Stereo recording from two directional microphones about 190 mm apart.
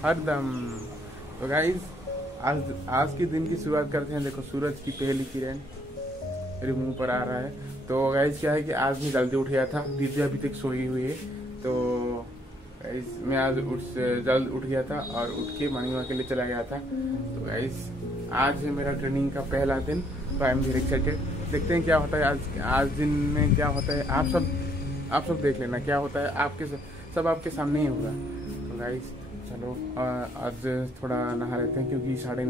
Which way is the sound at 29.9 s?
10° right (ahead or behind).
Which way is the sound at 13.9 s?
10° right (ahead or behind).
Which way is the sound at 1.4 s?
10° right (ahead or behind).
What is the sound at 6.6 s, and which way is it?
A man's voice, 15° right (ahead or behind).